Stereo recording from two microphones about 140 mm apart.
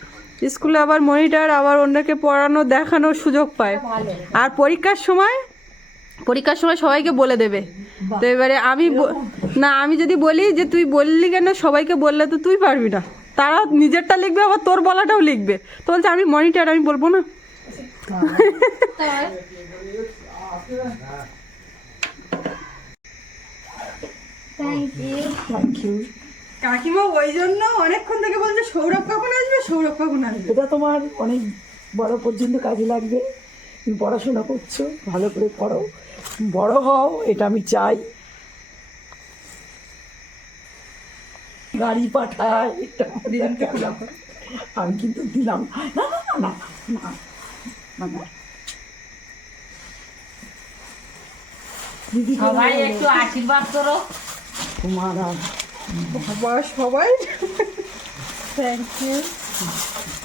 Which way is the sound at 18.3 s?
20° left (ahead or behind).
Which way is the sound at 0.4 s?
5° left (ahead or behind).